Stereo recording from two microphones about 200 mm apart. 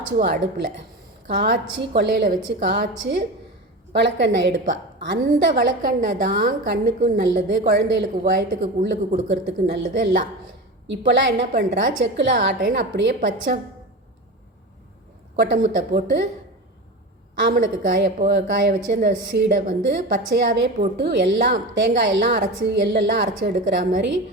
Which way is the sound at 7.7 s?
60° right (ahead or behind).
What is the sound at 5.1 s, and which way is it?
A woman's voice, 45° right (ahead or behind).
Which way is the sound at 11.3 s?
40° right (ahead or behind).